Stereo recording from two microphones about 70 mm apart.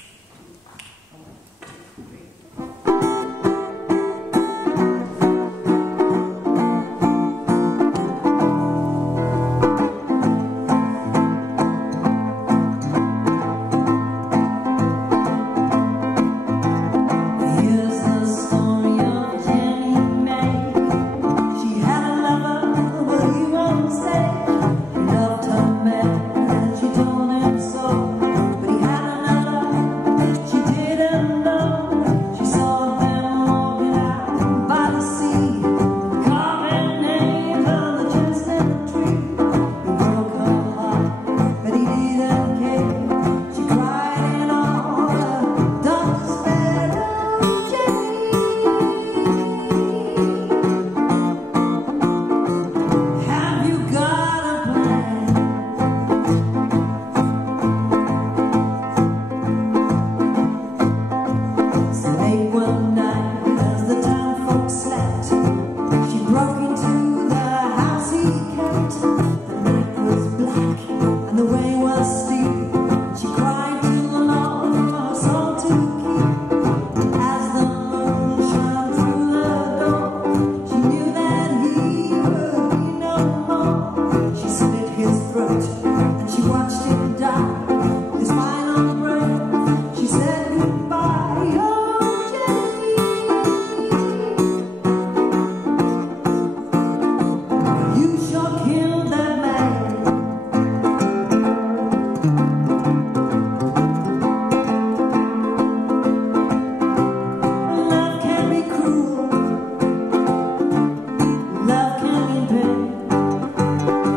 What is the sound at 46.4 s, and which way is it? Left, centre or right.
Music, right.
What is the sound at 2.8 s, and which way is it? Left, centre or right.
Music, right.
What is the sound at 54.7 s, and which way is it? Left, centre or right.
Music, right.